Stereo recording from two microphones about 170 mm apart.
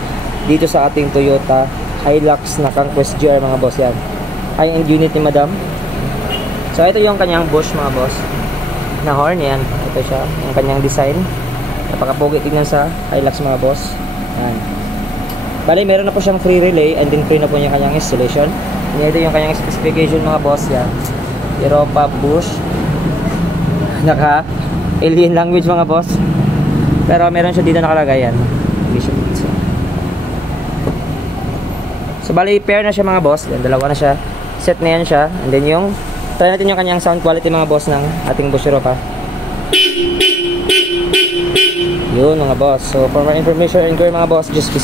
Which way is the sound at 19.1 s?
10° right (ahead or behind).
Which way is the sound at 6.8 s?
25° right (ahead or behind).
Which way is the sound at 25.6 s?
10° right (ahead or behind).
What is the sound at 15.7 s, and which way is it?
Speech, 35° right (ahead or behind).